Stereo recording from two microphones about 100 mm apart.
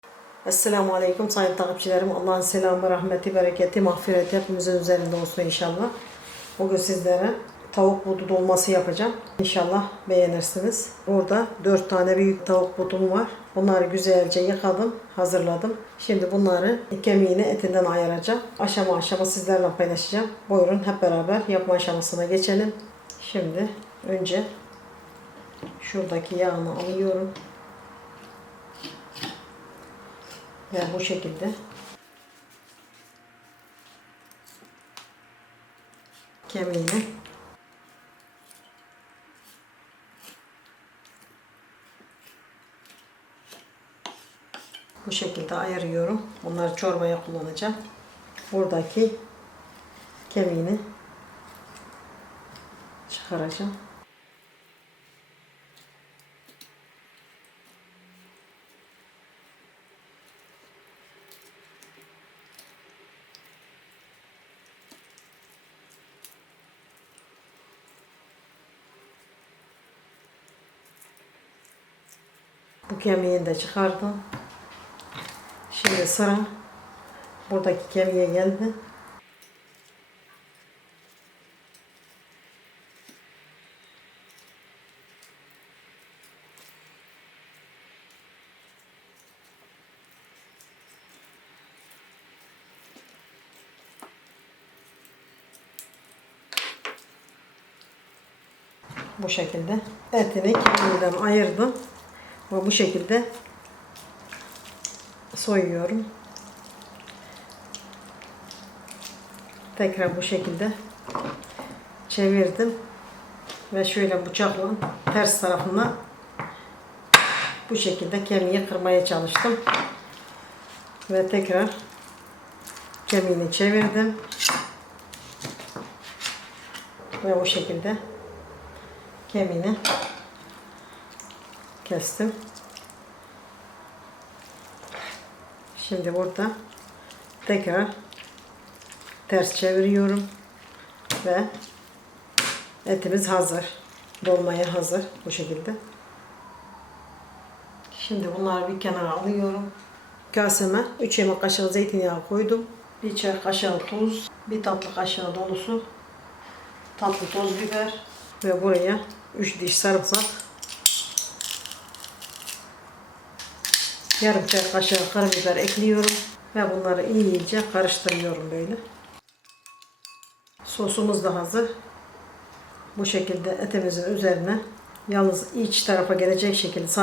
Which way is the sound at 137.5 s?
15° left (ahead or behind).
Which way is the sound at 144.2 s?
5° right (ahead or behind).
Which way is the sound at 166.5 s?
15° left (ahead or behind).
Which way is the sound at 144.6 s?
15° left (ahead or behind).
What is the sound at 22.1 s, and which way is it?
Speech, 25° left (ahead or behind).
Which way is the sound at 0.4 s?
25° left (ahead or behind).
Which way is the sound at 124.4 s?
Centre (ahead or behind).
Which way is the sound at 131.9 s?
15° left (ahead or behind).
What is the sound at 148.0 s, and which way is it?
Speech, 10° left (ahead or behind).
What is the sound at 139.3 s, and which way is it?
Speech, 15° left (ahead or behind).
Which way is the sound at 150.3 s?
30° left (ahead or behind).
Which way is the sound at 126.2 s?
5° left (ahead or behind).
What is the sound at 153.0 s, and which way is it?
Speech, 15° left (ahead or behind).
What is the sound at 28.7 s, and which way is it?
Rub, 10° left (ahead or behind).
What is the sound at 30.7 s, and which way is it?
Speech, 10° left (ahead or behind).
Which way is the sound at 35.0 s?
5° left (ahead or behind).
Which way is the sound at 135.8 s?
20° left (ahead or behind).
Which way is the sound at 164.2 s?
5° left (ahead or behind).